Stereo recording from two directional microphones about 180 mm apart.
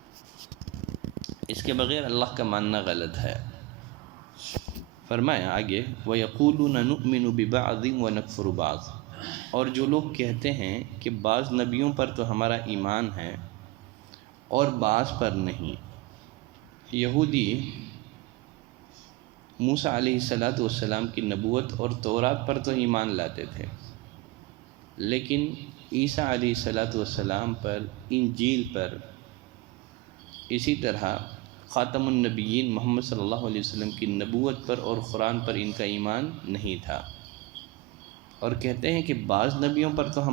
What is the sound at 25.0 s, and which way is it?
Speech, 40° right (ahead or behind).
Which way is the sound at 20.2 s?
40° right (ahead or behind).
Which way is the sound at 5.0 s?
50° right (ahead or behind).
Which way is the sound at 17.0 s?
40° right (ahead or behind).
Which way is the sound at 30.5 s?
40° right (ahead or behind).